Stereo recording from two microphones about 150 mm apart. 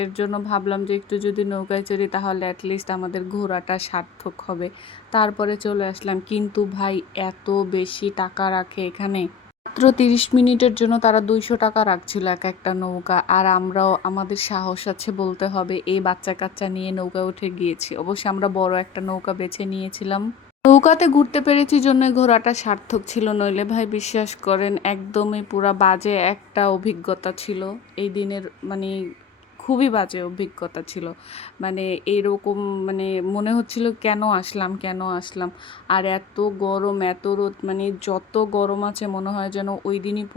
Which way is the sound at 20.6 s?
50° left (ahead or behind).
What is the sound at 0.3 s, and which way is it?
Speech, 40° left (ahead or behind).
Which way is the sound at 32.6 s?
30° left (ahead or behind).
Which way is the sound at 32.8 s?
45° left (ahead or behind).